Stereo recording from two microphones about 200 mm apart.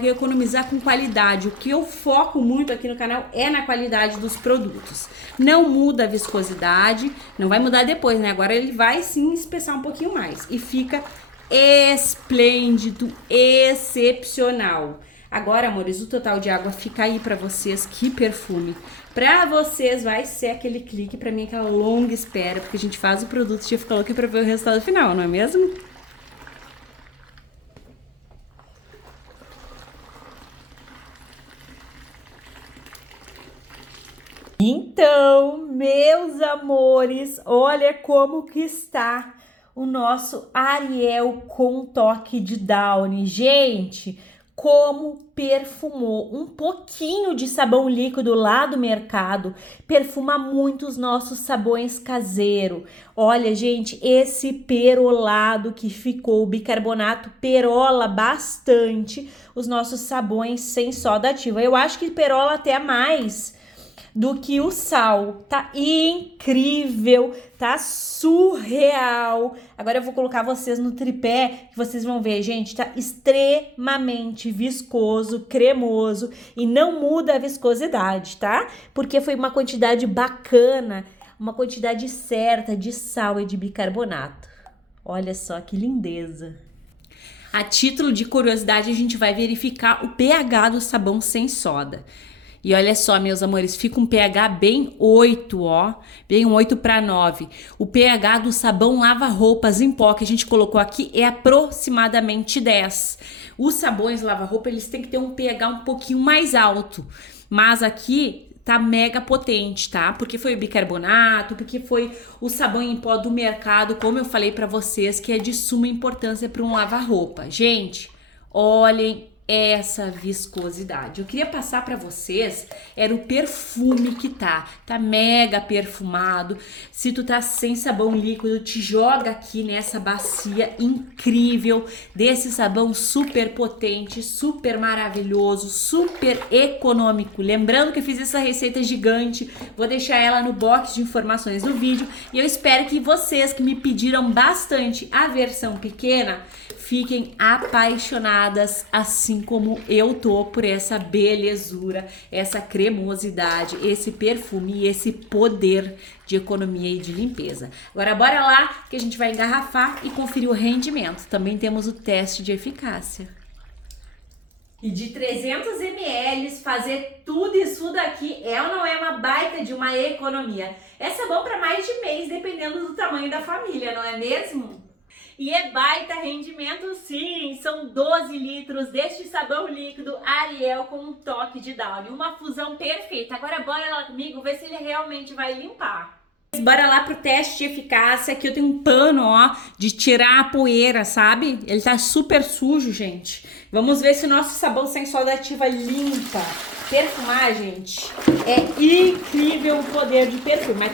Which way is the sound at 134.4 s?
55° left (ahead or behind).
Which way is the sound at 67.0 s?
Centre (ahead or behind).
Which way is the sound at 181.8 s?
10° right (ahead or behind).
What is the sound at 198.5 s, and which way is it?
Speech, 40° left (ahead or behind).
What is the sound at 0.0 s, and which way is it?
A woman's voice, 60° left (ahead or behind).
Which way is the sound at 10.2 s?
50° left (ahead or behind).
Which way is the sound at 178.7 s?
10° right (ahead or behind).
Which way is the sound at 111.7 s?
50° left (ahead or behind).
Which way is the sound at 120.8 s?
50° left (ahead or behind).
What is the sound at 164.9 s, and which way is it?
Speech, 10° right (ahead or behind).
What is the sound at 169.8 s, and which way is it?
Speech, 10° right (ahead or behind).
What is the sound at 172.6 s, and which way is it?
Speech, 10° right (ahead or behind).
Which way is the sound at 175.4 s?
10° right (ahead or behind).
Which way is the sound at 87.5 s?
55° left (ahead or behind).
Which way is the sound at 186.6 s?
45° left (ahead or behind).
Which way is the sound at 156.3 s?
60° left (ahead or behind).